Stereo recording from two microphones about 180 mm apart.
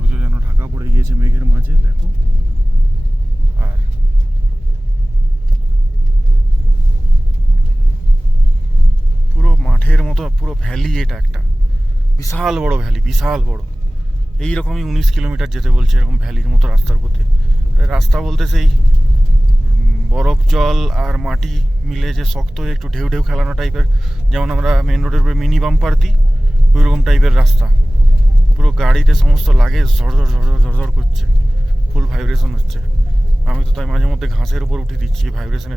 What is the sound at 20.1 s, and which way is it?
Speech, centre (ahead or behind).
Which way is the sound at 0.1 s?
10° right (ahead or behind).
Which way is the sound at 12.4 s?
5° right (ahead or behind).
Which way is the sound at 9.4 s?
5° left (ahead or behind).